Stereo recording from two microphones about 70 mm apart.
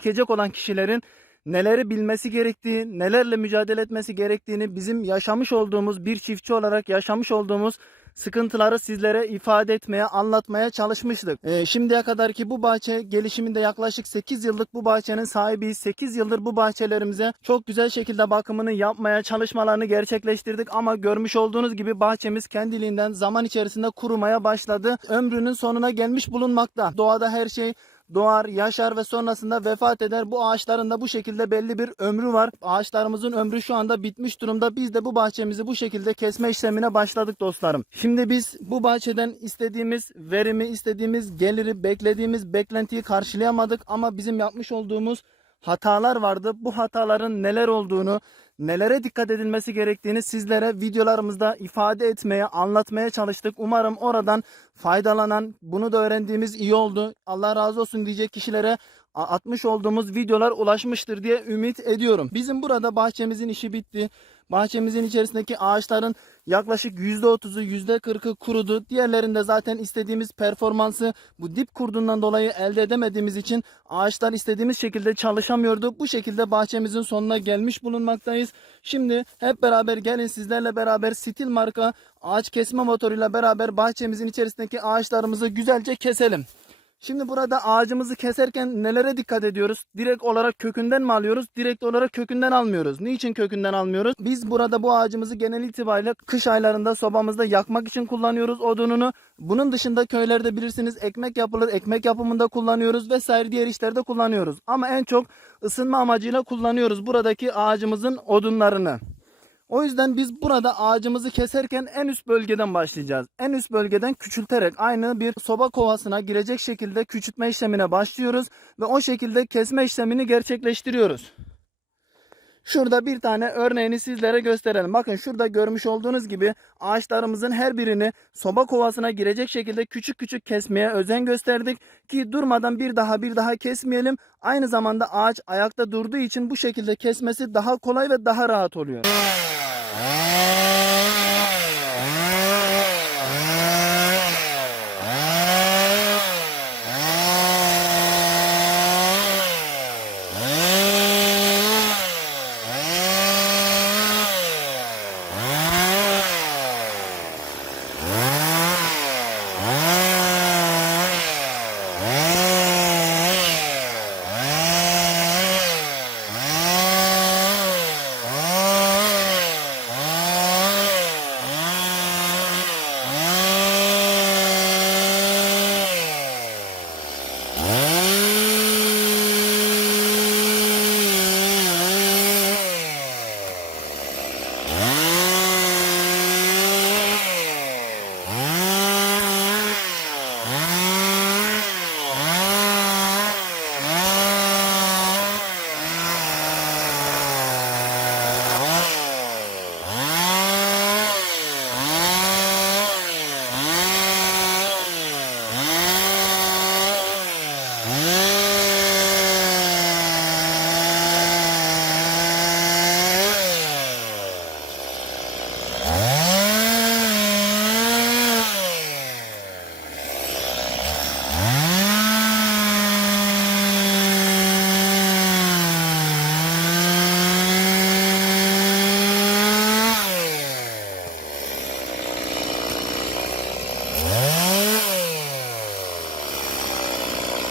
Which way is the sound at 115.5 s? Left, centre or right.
Right.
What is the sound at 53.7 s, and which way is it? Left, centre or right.
Speech, right.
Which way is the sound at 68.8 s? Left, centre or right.
Right.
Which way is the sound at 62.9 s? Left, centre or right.
Right.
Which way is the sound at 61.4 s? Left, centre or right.
Right.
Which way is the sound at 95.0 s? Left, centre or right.
Right.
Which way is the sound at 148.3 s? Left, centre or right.
Left.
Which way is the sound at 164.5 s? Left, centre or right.
Left.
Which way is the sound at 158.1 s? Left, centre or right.
Left.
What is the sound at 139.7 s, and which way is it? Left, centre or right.
Chainsaw, left.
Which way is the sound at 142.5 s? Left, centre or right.
Left.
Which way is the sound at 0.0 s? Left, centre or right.
Right.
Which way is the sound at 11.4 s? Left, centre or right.
Right.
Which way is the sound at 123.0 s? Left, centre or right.
Right.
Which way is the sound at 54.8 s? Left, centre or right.
Right.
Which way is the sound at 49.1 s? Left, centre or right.
Right.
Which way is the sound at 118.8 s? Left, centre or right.
Right.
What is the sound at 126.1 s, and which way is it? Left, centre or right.
Speech, right.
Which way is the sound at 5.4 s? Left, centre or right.
Right.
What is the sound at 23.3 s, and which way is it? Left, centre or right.
Speech, right.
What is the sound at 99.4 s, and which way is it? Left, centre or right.
Speech, right.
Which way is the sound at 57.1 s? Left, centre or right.
Right.